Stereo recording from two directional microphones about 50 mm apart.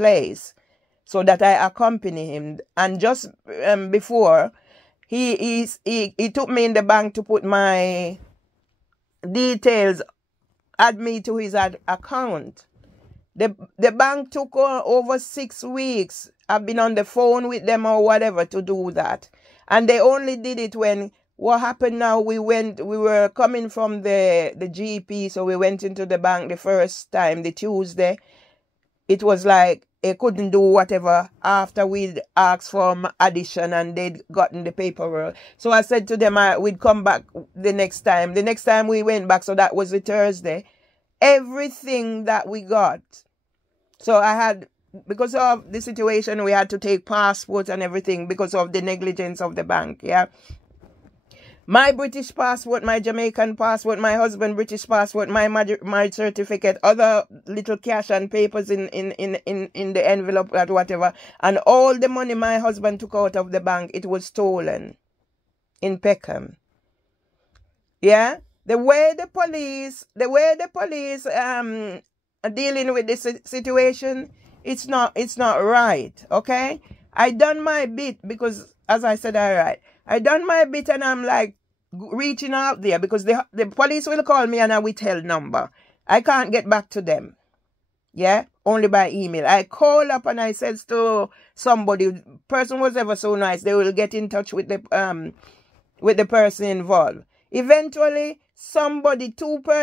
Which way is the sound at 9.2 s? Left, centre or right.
Left.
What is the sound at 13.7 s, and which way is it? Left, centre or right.
Speech, centre.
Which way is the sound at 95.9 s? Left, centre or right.
Centre.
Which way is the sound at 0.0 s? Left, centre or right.
Left.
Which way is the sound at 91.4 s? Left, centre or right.
Left.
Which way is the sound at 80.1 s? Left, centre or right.
Left.